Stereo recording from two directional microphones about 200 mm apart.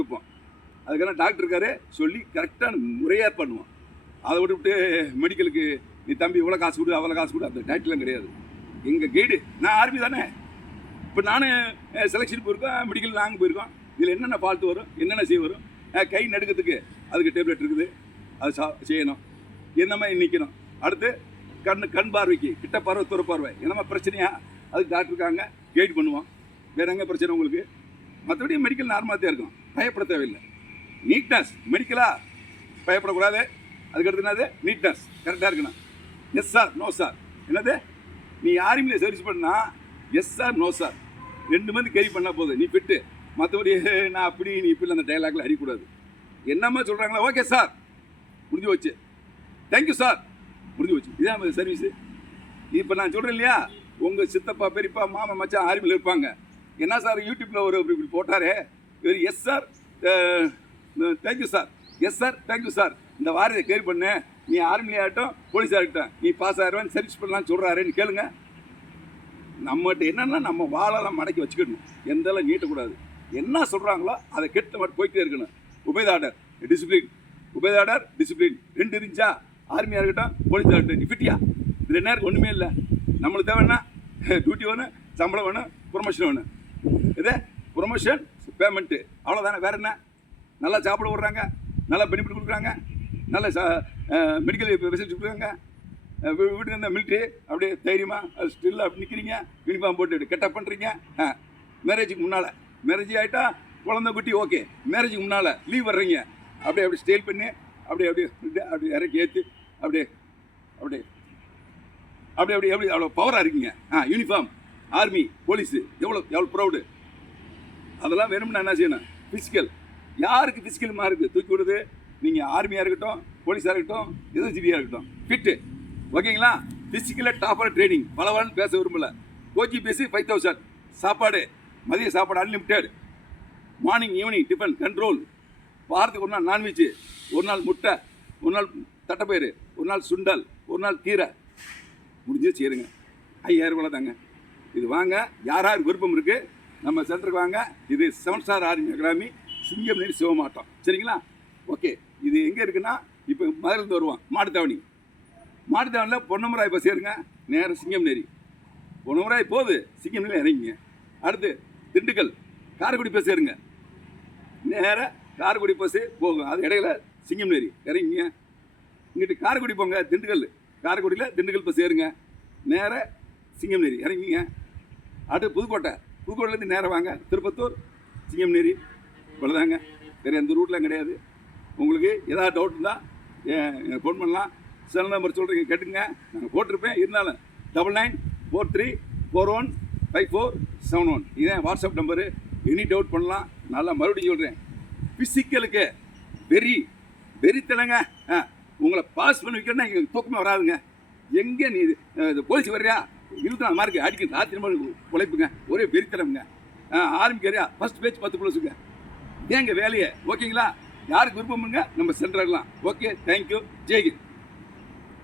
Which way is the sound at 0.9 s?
5° right (ahead or behind).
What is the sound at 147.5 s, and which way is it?
A man's voice, 10° right (ahead or behind).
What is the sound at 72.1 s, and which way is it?
A man's voice, 5° right (ahead or behind).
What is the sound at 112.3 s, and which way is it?
A man's voice, 5° right (ahead or behind).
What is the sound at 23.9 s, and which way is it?
A man's voice, 10° right (ahead or behind).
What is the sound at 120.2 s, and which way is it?
A man's voice, 5° right (ahead or behind).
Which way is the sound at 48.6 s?
5° right (ahead or behind).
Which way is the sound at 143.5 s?
5° right (ahead or behind).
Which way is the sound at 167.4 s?
5° right (ahead or behind).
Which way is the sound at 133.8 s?
5° right (ahead or behind).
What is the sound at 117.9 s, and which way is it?
A man's voice, 5° right (ahead or behind).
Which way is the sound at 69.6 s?
5° right (ahead or behind).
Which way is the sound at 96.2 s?
5° right (ahead or behind).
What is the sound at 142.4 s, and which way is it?
A man's voice, 10° right (ahead or behind).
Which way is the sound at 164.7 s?
5° right (ahead or behind).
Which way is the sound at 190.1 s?
5° right (ahead or behind).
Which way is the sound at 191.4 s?
10° right (ahead or behind).